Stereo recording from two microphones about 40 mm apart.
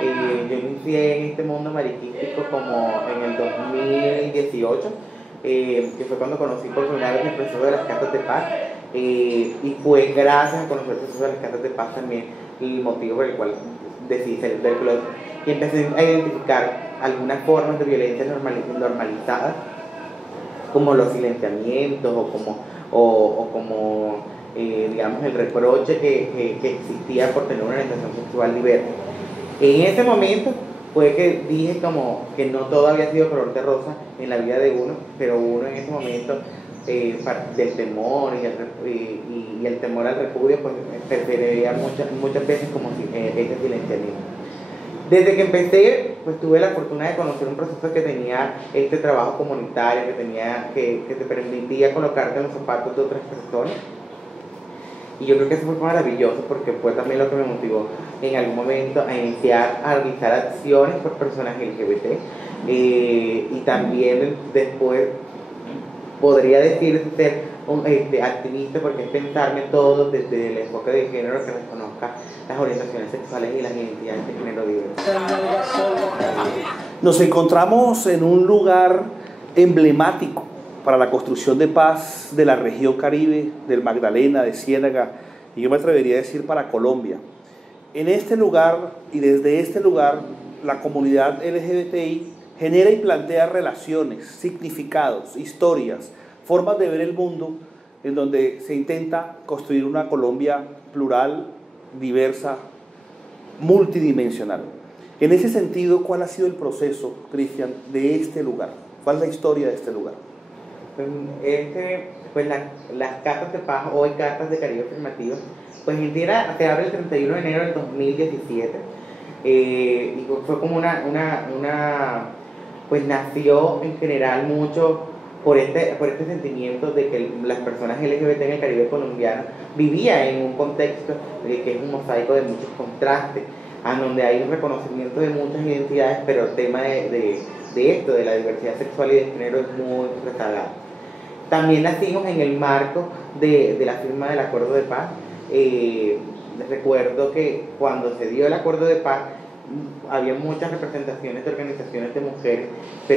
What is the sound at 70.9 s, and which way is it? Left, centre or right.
A man's voice, left.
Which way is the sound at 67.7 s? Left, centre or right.
Left.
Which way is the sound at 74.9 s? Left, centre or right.
Centre.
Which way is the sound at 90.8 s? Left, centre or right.
Centre.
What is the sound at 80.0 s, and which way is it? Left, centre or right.
Speech, centre.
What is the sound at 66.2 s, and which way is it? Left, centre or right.
Speech, left.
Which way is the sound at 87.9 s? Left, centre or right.
Centre.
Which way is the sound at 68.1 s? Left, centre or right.
Left.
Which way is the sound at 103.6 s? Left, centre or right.
Centre.